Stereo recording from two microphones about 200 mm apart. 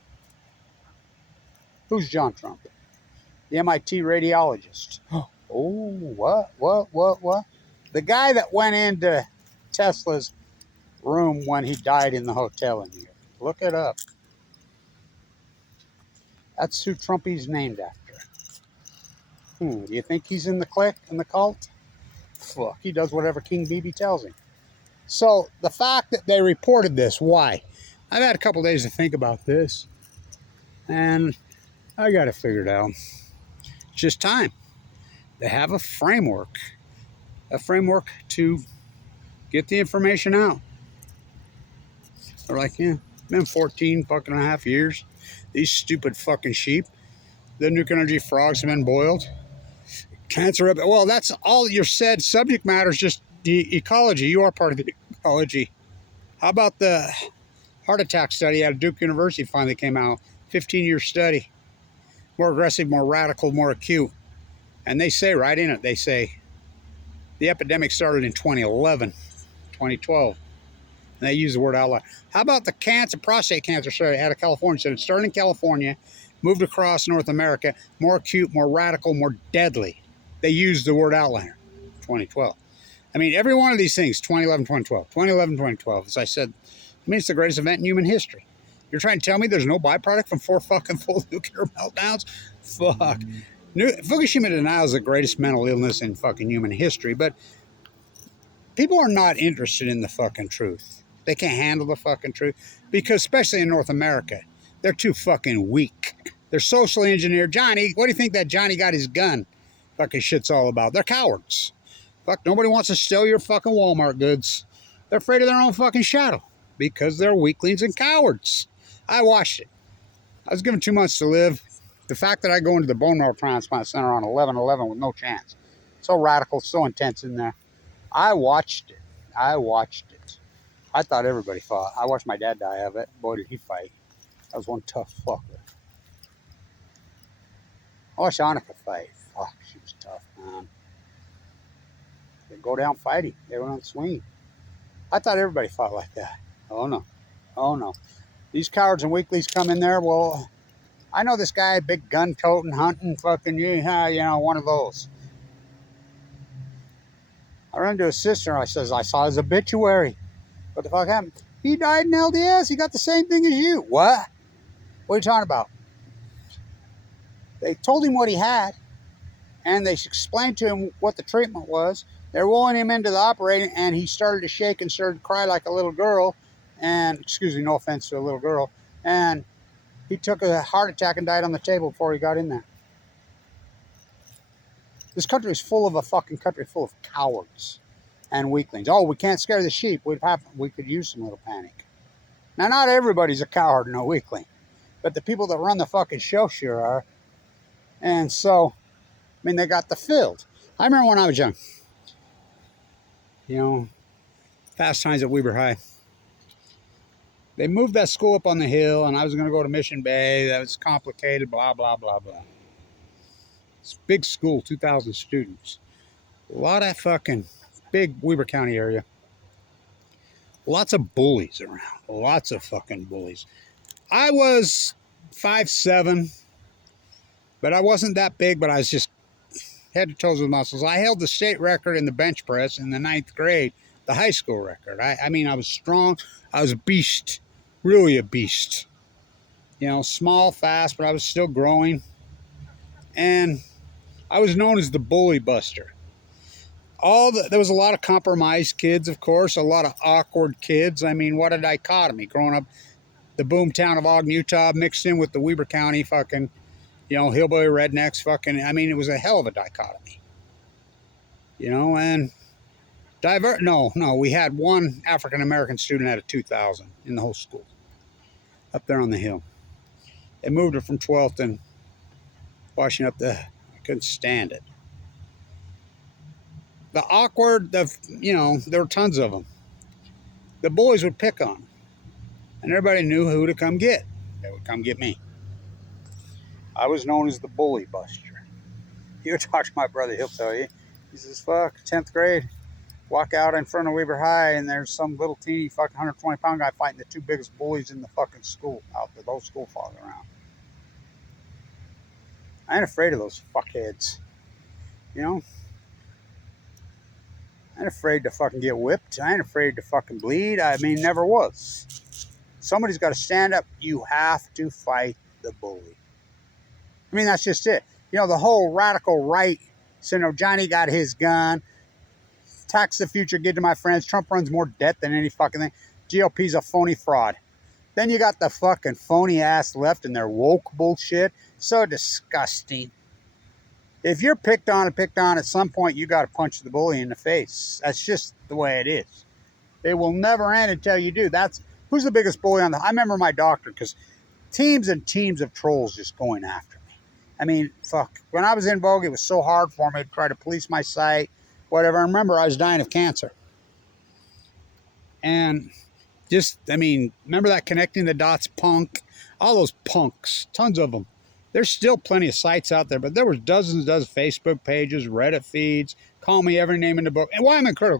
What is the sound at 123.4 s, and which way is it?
Speech, 30° left (ahead or behind).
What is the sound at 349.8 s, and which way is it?
Speech, 15° left (ahead or behind).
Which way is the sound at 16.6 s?
20° left (ahead or behind).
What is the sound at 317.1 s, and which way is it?
Speech, 20° left (ahead or behind).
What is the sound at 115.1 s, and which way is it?
Speech, 55° left (ahead or behind).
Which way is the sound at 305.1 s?
15° left (ahead or behind).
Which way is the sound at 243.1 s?
45° left (ahead or behind).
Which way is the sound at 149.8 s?
20° left (ahead or behind).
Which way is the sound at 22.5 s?
25° left (ahead or behind).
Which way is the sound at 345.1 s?
15° left (ahead or behind).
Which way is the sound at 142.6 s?
20° left (ahead or behind).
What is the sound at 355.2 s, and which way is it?
Speech, 60° left (ahead or behind).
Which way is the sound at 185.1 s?
25° left (ahead or behind).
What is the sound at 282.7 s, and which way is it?
Speech, 50° left (ahead or behind).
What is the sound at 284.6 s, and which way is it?
Speech, 65° left (ahead or behind).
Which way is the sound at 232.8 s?
55° left (ahead or behind).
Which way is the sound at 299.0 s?
20° left (ahead or behind).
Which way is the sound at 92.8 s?
55° left (ahead or behind).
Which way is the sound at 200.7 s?
45° left (ahead or behind).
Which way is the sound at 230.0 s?
65° left (ahead or behind).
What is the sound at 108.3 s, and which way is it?
Speech, 55° left (ahead or behind).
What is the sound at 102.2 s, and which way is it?
Speech, 45° left (ahead or behind).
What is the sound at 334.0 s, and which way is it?
Speech, 20° left (ahead or behind).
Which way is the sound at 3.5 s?
25° left (ahead or behind).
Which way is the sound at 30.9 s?
70° left (ahead or behind).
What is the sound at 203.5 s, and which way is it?
Speech, 55° left (ahead or behind).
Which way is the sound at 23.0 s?
25° left (ahead or behind).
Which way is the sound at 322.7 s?
25° left (ahead or behind).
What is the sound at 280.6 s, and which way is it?
Speech, 50° left (ahead or behind).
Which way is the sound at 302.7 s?
15° left (ahead or behind).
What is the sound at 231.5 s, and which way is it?
Speech, 50° left (ahead or behind).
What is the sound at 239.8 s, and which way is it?
Speech, 55° left (ahead or behind).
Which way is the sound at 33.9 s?
60° left (ahead or behind).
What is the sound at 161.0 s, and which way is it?
Speech, 20° left (ahead or behind).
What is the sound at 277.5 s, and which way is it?
Speech, 45° left (ahead or behind).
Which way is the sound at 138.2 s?
20° left (ahead or behind).